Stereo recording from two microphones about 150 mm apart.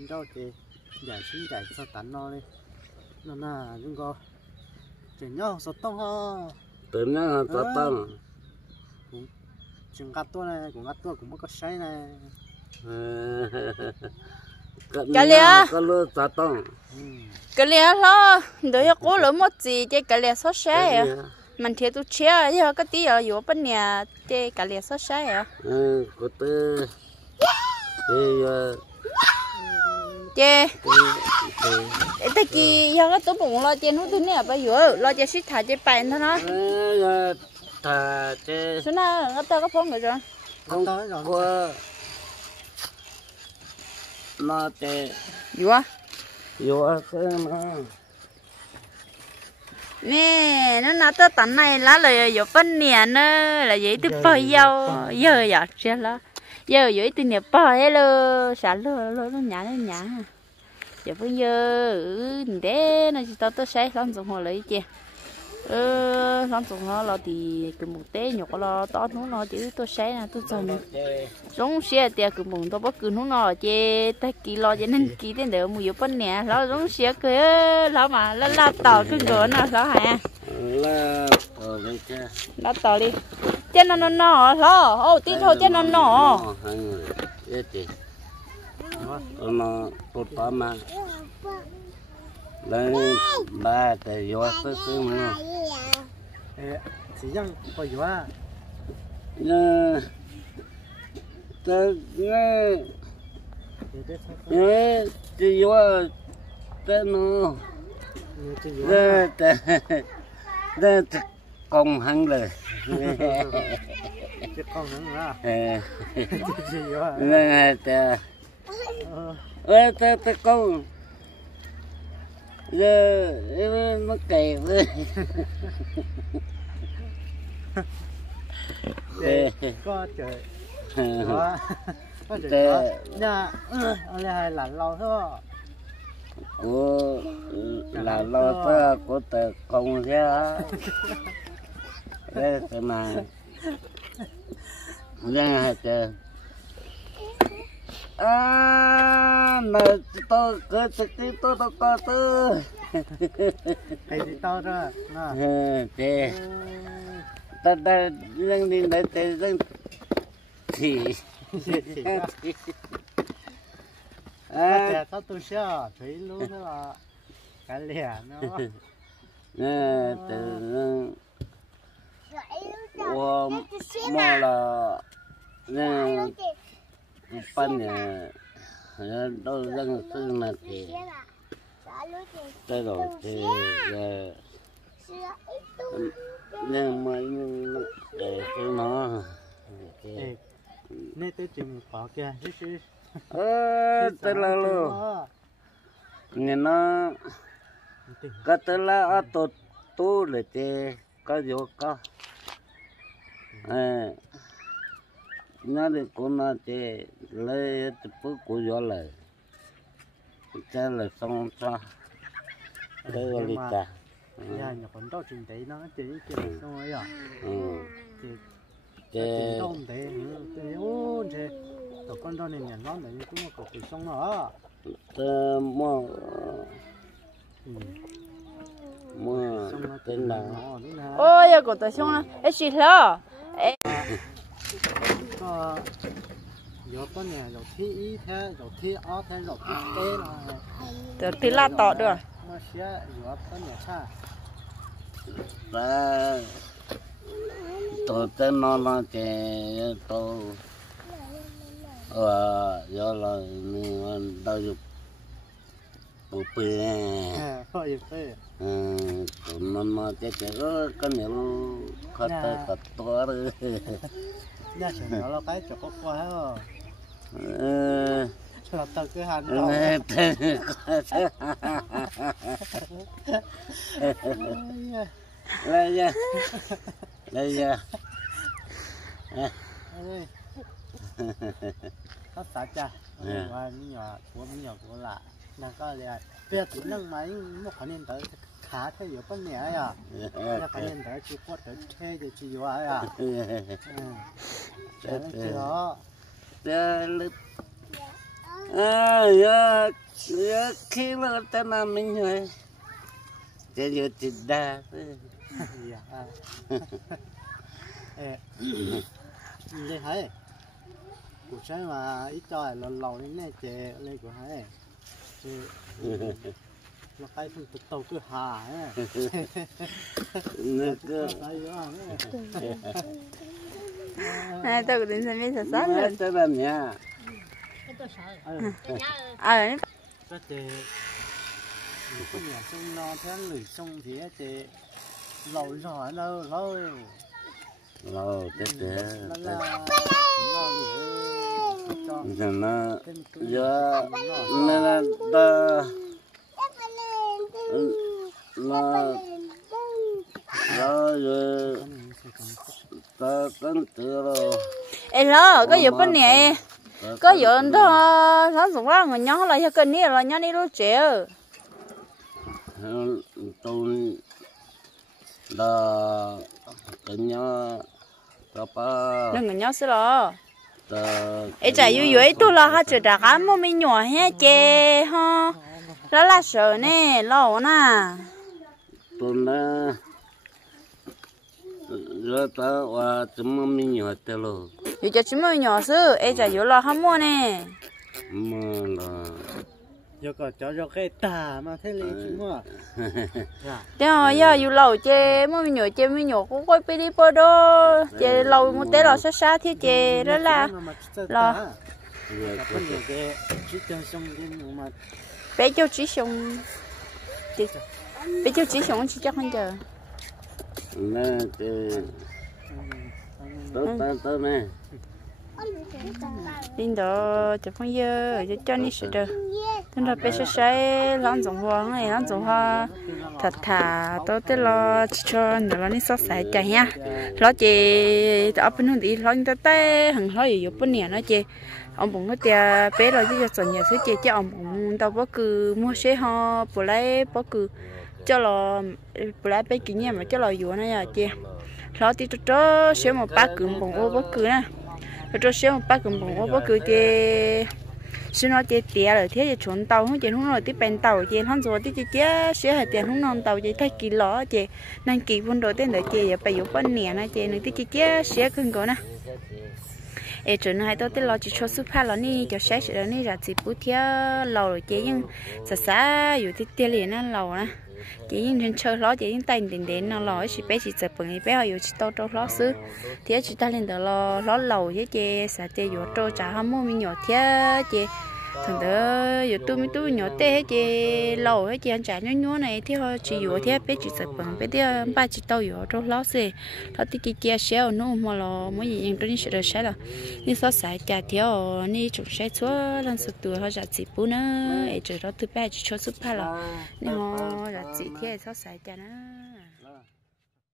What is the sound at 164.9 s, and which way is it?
Speech, 5° right (ahead or behind).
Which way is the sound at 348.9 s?
25° left (ahead or behind).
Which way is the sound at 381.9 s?
5° left (ahead or behind).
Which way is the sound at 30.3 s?
10° left (ahead or behind).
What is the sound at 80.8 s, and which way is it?
Speech, 60° left (ahead or behind).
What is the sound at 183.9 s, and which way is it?
Speech, 30° left (ahead or behind).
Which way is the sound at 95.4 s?
20° left (ahead or behind).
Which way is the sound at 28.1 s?
20° right (ahead or behind).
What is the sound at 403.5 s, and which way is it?
Speech, 90° left.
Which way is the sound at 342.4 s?
20° left (ahead or behind).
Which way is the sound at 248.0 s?
20° left (ahead or behind).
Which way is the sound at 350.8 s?
20° left (ahead or behind).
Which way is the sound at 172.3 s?
10° right (ahead or behind).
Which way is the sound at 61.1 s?
10° left (ahead or behind).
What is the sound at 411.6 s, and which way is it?
Speech, 20° left (ahead or behind).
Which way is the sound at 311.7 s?
25° right (ahead or behind).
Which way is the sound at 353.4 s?
15° left (ahead or behind).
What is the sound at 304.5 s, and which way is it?
Speech, 10° left (ahead or behind).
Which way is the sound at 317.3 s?
25° right (ahead or behind).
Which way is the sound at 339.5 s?
25° right (ahead or behind).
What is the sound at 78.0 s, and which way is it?
A woman's voice, 30° left (ahead or behind).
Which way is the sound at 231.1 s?
15° right (ahead or behind).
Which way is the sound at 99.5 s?
30° left (ahead or behind).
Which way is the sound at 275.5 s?
25° left (ahead or behind).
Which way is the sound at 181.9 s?
20° right (ahead or behind).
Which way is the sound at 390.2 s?
45° right (ahead or behind).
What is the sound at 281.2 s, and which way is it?
Speech, 10° left (ahead or behind).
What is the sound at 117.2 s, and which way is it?
Speech, 90° left.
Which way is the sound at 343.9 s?
25° right (ahead or behind).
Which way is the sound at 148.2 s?
25° left (ahead or behind).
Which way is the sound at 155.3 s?
30° left (ahead or behind).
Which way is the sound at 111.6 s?
20° left (ahead or behind).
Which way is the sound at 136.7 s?
25° left (ahead or behind).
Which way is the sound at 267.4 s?
15° left (ahead or behind).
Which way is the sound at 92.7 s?
15° left (ahead or behind).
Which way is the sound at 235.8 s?
70° left (ahead or behind).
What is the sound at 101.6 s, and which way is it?
Speech, 30° left (ahead or behind).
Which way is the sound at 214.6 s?
20° right (ahead or behind).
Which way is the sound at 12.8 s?
20° right (ahead or behind).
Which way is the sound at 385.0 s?
25° left (ahead or behind).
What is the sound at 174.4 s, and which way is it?
Speech, 25° left (ahead or behind).